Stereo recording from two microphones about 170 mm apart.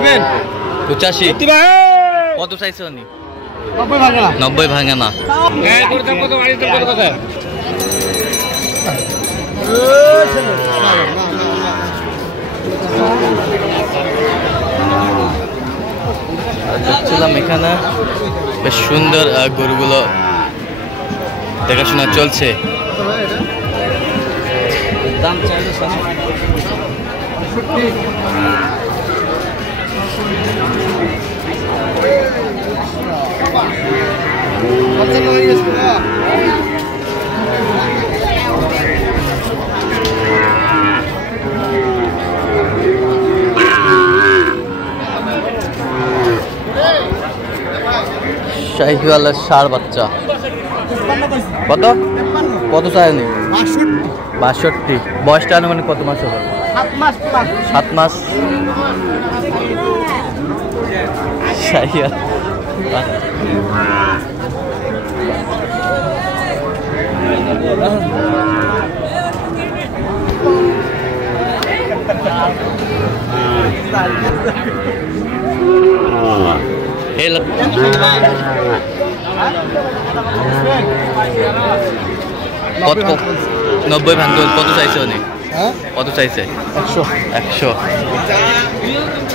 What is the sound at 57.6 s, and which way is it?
A man's voice, 10° right (ahead or behind).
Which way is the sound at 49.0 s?
20° right (ahead or behind).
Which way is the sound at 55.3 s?
10° right (ahead or behind).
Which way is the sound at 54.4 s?
20° right (ahead or behind).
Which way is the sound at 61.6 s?
Centre (ahead or behind).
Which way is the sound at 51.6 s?
10° right (ahead or behind).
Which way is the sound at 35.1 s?
90° right.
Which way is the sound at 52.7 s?
30° right (ahead or behind).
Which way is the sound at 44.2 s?
20° right (ahead or behind).